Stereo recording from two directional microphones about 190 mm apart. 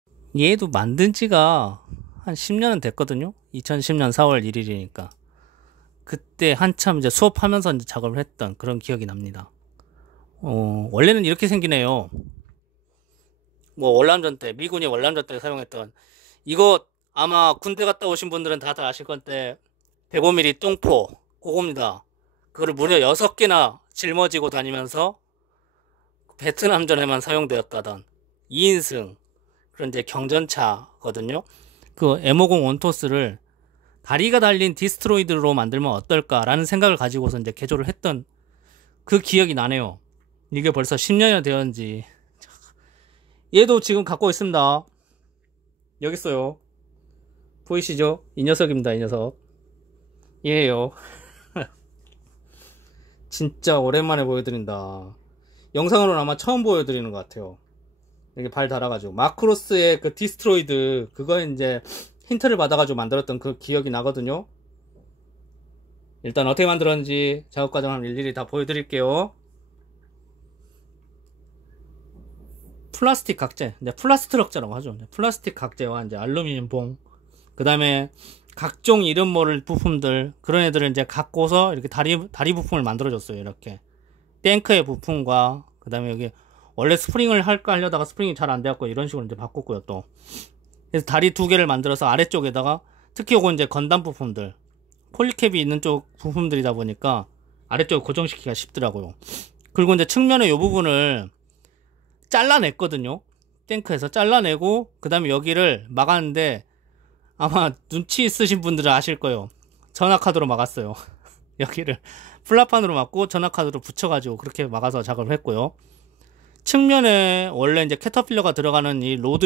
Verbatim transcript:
얘도 만든 지가 한 십 년은 됐거든요. 이천십 년 사월 일일이니까 그때 한참 이제 수업하면서 이제 작업을 했던 그런 기억이 납니다. 어, 원래는 이렇게 생기네요. 뭐 월남전 때, 미군이 월남전 때 사용했던 이거 아마 군대 갔다 오신 분들은 다들 아실 건데 백오 밀리미터 똥포 그겁니다. 그거를 무려 여섯 개나 짊어지고 다니면서 베트남전에만 사용되었다던 이 인승 그런 이제 경전차거든요. 그 엠 오십 원토스를 다리가 달린 디스트로이드로 만들면 어떨까라는 생각을 가지고서 이제 개조를 했던 그 기억이 나네요. 이게 벌써 십 년이나 되었는지. 얘도 지금 갖고 있습니다. 여기 있어요. 보이시죠? 이 녀석입니다. 이 녀석. 얘예요. 진짜 오랜만에 보여드린다. 영상으로는 아마 처음 보여드리는 것 같아요. 이렇게 발 달아가지고 마크로스의 그 디스트로이드 그거에 이제 힌트를 받아가지고 만들었던 그 기억이 나거든요. 일단 어떻게 만들었는지 작업 과정을 일일이 다 보여드릴게요. 플라스틱 각재, 이제 플라스트럭자라고 하죠. 플라스틱 각재와 이제 알루미늄 봉, 그 다음에 각종 이름 모를 부품들 그런 애들을 이제 갖고서 이렇게 다리 다리 부품을 만들어줬어요. 이렇게 탱크의 부품과 그 다음에 여기 원래 스프링을 할까 하려다가 스프링이 잘 안 돼갖고 이런 식으로 이제 바꿨고요. 또 그래서 다리 두 개를 만들어서 아래쪽에다가 특히 요거 이제 건담 부품들 폴리캡이 있는 쪽 부품들이다 보니까 아래쪽에 고정시키기가 쉽더라고요. 그리고 이제 측면의 요 부분을 잘라냈거든요. 탱크에서 잘라내고 그 다음에 여기를 막았는데 아마 눈치 있으신 분들은 아실 거예요. 전화카드로 막았어요. 여기를 플라판으로 막고 전화카드로 붙여가지고 그렇게 막아서 작업을 했고요. 측면에 원래 이제 캐터필러가 들어가는 이 로드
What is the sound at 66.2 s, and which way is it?
Speech, 30° left (ahead or behind).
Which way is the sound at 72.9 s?
35° right (ahead or behind).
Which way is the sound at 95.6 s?
35° right (ahead or behind).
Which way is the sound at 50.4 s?
10° right (ahead or behind).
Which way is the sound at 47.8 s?
15° right (ahead or behind).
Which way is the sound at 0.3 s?
50° right (ahead or behind).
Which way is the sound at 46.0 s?
10° right (ahead or behind).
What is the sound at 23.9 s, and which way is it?
Speech, 55° right (ahead or behind).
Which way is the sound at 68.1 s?
Centre (ahead or behind).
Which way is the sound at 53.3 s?
15° left (ahead or behind).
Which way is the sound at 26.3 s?
55° right (ahead or behind).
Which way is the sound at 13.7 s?
55° right (ahead or behind).